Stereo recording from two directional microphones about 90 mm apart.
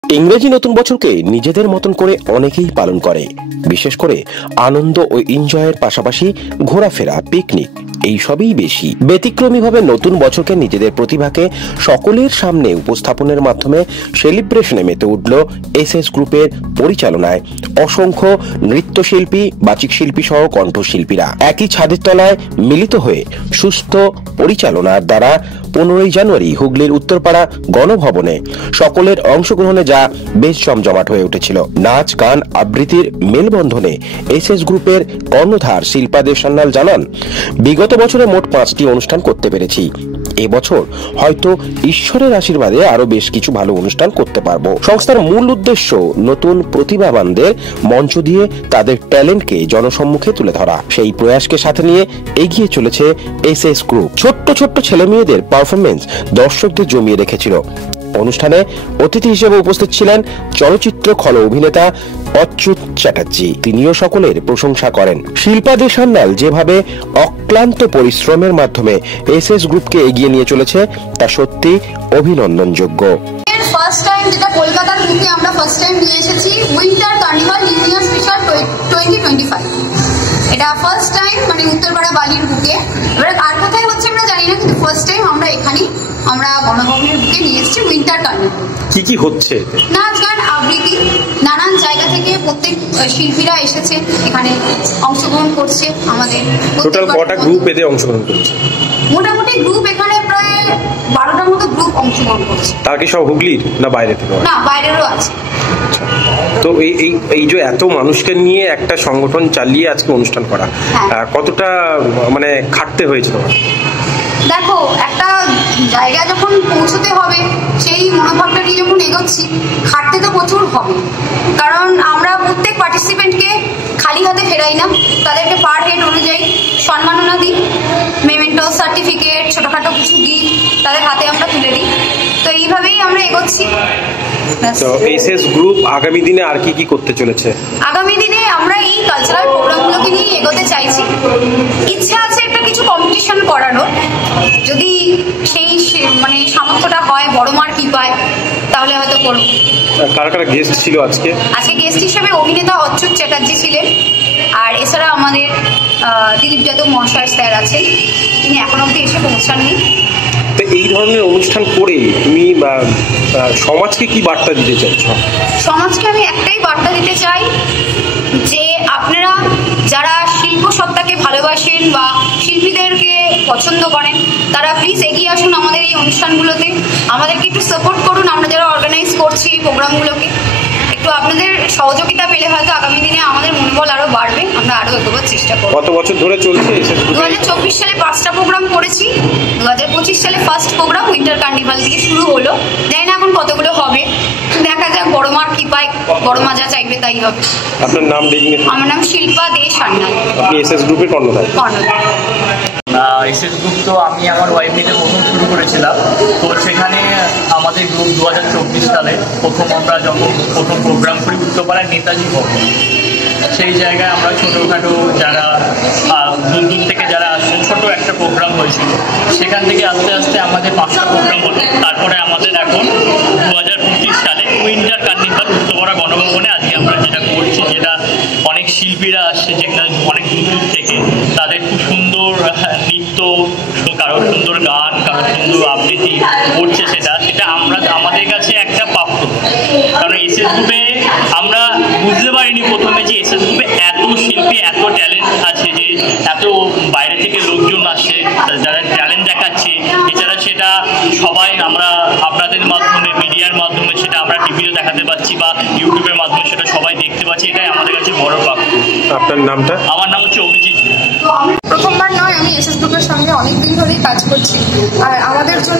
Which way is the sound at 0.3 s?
50° right (ahead or behind).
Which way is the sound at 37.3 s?
90° right.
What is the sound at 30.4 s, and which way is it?
Speech, 75° right (ahead or behind).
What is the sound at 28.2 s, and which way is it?
Speech, 85° right.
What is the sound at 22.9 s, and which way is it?
Speech, 75° right (ahead or behind).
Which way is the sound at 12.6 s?
90° right.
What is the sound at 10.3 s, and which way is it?
Speech, 90° right.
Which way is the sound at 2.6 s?
60° right (ahead or behind).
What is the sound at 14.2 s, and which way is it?
Speech, 90° right.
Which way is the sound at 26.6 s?
50° right (ahead or behind).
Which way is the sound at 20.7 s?
75° right (ahead or behind).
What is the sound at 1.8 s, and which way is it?
Speech, 45° right (ahead or behind).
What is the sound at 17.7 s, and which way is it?
Speech, 90° right.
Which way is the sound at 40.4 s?
85° right.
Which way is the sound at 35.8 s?
90° right.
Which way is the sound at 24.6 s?
85° right.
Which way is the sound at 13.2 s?
55° right (ahead or behind).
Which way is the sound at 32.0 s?
90° right.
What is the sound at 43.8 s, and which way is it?
Speech, 70° right (ahead or behind).